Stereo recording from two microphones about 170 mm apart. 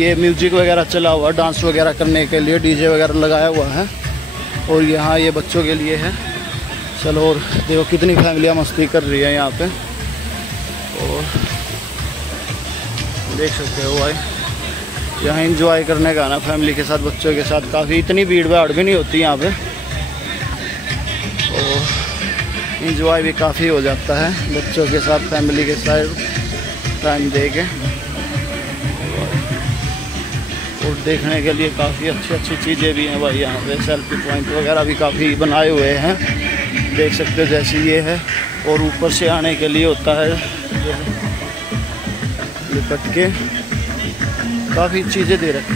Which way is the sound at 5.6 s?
10° left (ahead or behind).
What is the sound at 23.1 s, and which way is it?
Speech, 15° left (ahead or behind).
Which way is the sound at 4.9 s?
25° left (ahead or behind).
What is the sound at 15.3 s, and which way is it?
Speech, 15° left (ahead or behind).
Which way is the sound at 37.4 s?
10° left (ahead or behind).